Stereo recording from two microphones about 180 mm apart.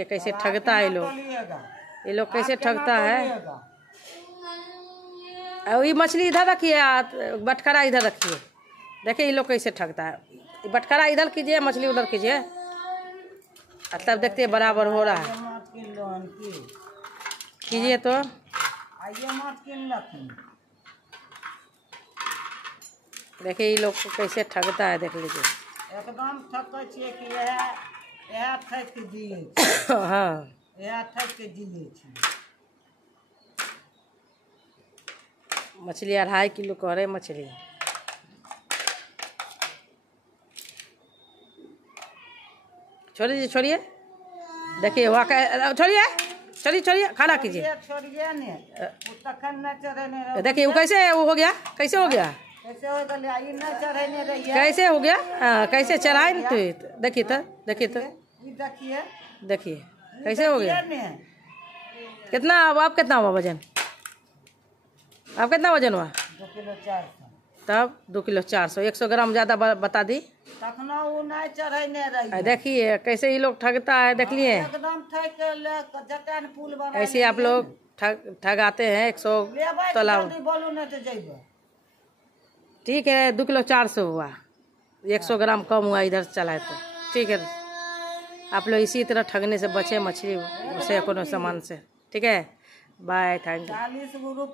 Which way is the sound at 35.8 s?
Centre (ahead or behind).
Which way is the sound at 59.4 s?
Centre (ahead or behind).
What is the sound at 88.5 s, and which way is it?
Speech, centre (ahead or behind).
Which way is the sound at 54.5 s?
Centre (ahead or behind).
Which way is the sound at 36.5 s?
5° right (ahead or behind).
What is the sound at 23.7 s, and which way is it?
Speech, 10° right (ahead or behind).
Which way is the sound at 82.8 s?
10° right (ahead or behind).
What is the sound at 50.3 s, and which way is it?
Speech, 5° right (ahead or behind).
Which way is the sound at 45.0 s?
5° right (ahead or behind).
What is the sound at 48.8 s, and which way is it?
Speech, 10° right (ahead or behind).